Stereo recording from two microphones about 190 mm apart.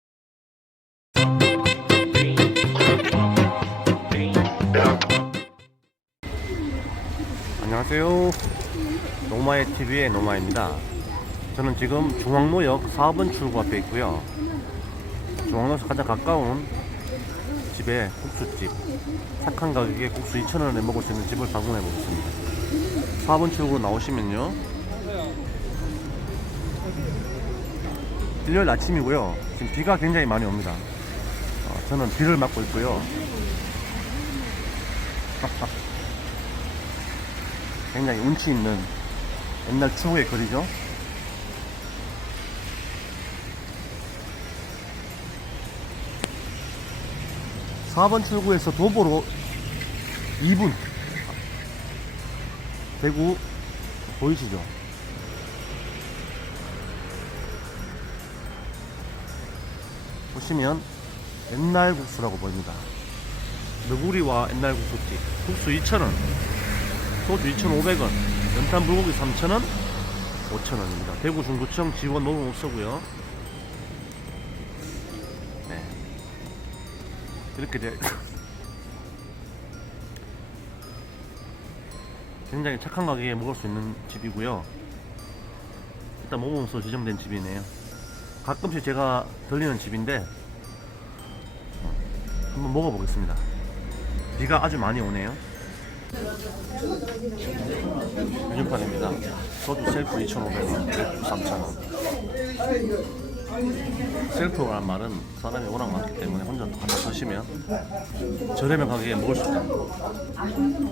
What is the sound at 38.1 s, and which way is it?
Speech, 20° left (ahead or behind).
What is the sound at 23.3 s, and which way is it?
Speech, 10° left (ahead or behind).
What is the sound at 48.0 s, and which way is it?
Speech, 20° left (ahead or behind).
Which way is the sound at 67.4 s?
5° left (ahead or behind).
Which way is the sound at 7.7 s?
10° left (ahead or behind).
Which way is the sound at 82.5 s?
10° left (ahead or behind).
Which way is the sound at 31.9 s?
15° left (ahead or behind).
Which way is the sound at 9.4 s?
10° left (ahead or behind).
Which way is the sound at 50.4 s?
20° left (ahead or behind).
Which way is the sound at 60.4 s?
20° left (ahead or behind).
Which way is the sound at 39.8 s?
15° left (ahead or behind).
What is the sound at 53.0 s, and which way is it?
Speech, 20° left (ahead or behind).